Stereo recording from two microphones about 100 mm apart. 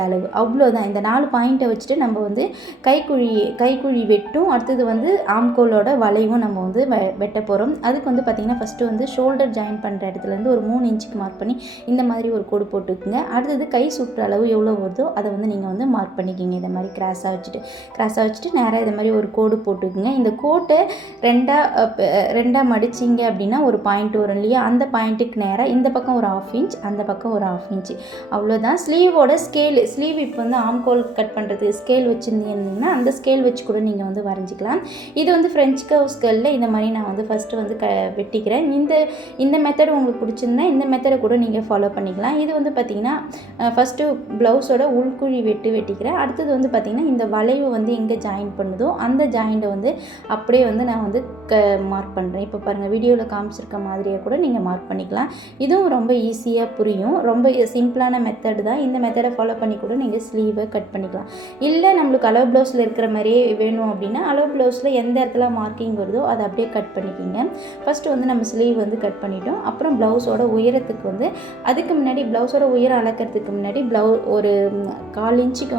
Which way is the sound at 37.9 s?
55° right (ahead or behind).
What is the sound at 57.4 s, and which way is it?
A woman's voice, 50° right (ahead or behind).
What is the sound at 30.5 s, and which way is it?
Speech, 65° right (ahead or behind).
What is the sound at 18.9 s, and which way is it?
Speech, 40° right (ahead or behind).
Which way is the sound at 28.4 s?
45° right (ahead or behind).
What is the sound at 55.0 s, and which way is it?
Speech, 50° right (ahead or behind).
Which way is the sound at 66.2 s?
50° right (ahead or behind).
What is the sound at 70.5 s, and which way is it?
A woman's voice, 65° right (ahead or behind).